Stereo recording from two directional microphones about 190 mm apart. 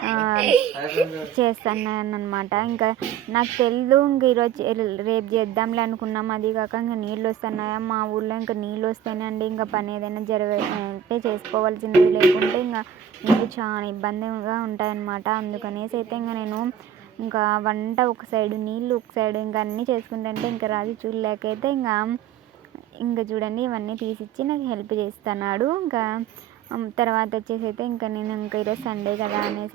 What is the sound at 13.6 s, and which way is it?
A woman's voice, 20° right (ahead or behind).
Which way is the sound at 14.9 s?
20° right (ahead or behind).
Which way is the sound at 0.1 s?
10° right (ahead or behind).